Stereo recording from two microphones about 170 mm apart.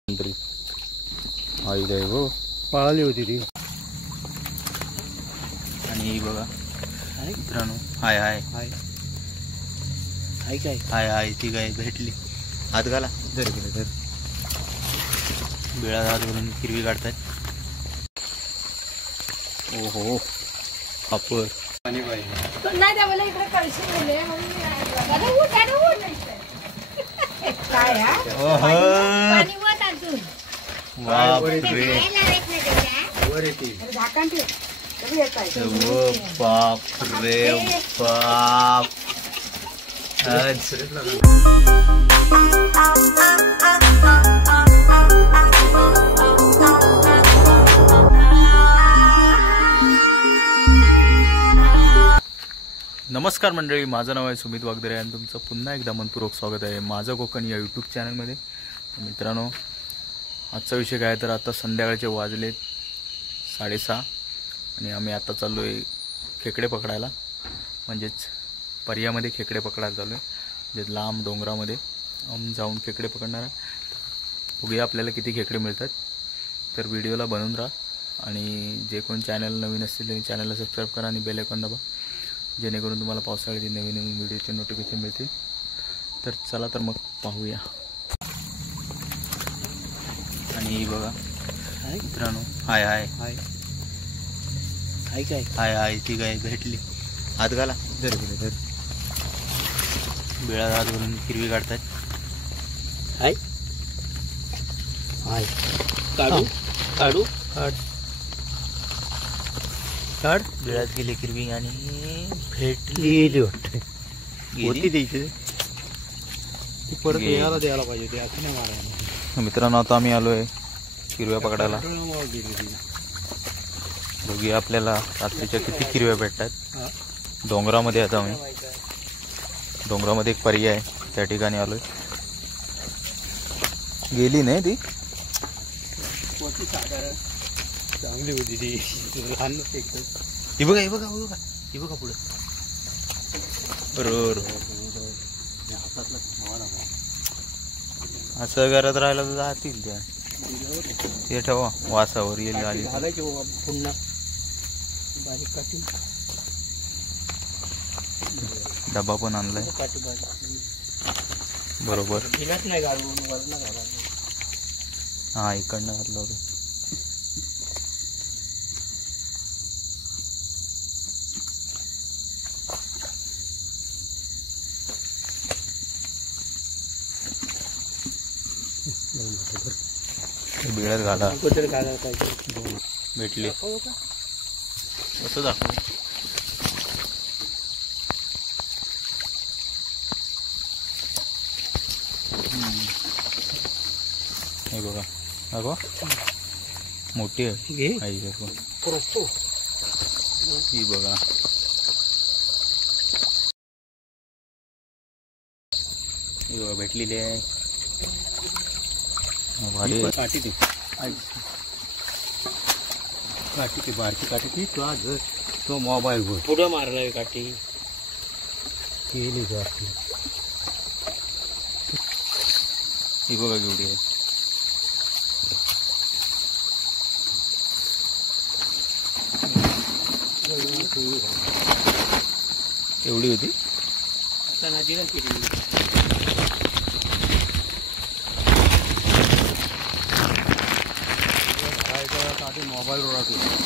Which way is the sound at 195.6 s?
5° left (ahead or behind).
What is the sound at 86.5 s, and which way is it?
Cricket, 5° left (ahead or behind).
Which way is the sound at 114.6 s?
Centre (ahead or behind).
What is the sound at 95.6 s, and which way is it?
Speech, centre (ahead or behind).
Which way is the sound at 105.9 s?
25° right (ahead or behind).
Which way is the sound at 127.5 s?
5° right (ahead or behind).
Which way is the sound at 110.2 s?
5° left (ahead or behind).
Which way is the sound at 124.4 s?
10° right (ahead or behind).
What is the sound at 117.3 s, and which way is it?
Speech, 40° right (ahead or behind).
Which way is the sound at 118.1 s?
55° right (ahead or behind).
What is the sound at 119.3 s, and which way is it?
Speech, 15° right (ahead or behind).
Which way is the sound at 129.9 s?
20° right (ahead or behind).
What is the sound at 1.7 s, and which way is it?
Speech, 15° left (ahead or behind).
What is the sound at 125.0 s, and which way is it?
Cricket, 5° left (ahead or behind).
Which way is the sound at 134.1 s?
20° right (ahead or behind).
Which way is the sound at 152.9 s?
25° right (ahead or behind).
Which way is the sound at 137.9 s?
60° right (ahead or behind).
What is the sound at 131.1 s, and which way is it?
Cricket, 15° right (ahead or behind).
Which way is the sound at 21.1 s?
5° left (ahead or behind).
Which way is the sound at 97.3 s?
Centre (ahead or behind).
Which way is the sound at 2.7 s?
5° right (ahead or behind).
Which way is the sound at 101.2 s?
5° left (ahead or behind).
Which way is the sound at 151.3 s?
5° right (ahead or behind).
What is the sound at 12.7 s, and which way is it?
Cricket, centre (ahead or behind).